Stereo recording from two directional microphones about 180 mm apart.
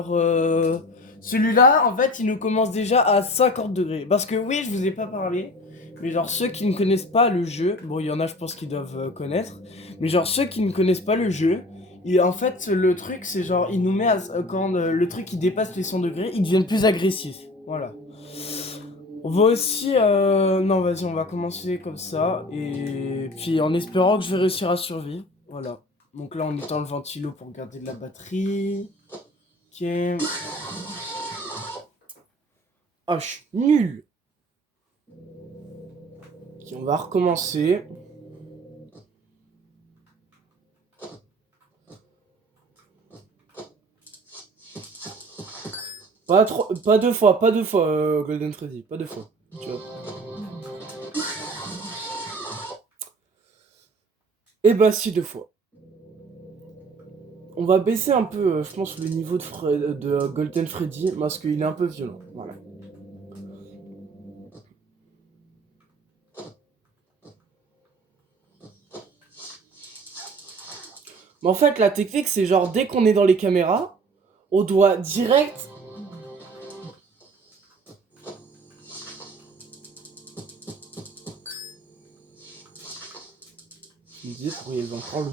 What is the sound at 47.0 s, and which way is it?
Speech, 45° right (ahead or behind).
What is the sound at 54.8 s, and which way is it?
Speech, 40° right (ahead or behind).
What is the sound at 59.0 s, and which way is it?
Speech, 55° right (ahead or behind).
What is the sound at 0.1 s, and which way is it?
Mantra, 40° left (ahead or behind).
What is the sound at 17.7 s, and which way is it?
Speech, 40° left (ahead or behind).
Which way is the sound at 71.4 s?
45° right (ahead or behind).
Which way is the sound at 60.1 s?
40° right (ahead or behind).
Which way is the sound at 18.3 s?
35° left (ahead or behind).